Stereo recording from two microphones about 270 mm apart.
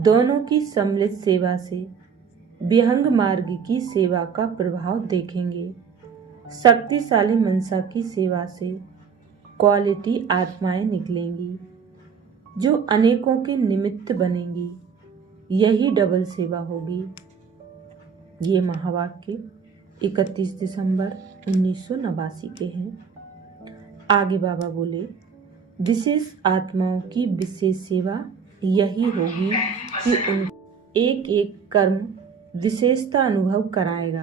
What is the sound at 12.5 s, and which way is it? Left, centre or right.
A woman's voice, centre.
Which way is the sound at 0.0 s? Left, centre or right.
Centre.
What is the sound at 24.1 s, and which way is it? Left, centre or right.
A woman's voice, centre.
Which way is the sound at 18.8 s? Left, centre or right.
Centre.